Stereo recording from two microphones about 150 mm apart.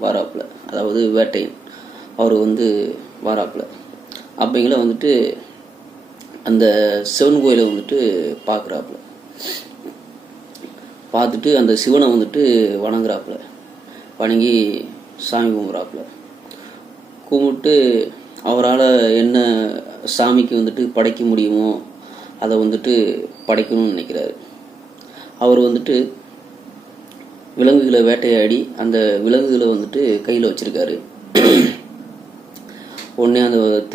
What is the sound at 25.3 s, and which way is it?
A man's voice, 30° right (ahead or behind).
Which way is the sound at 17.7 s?
25° right (ahead or behind).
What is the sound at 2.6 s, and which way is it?
Speech, 25° right (ahead or behind).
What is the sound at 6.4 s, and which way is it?
Speech, 25° right (ahead or behind).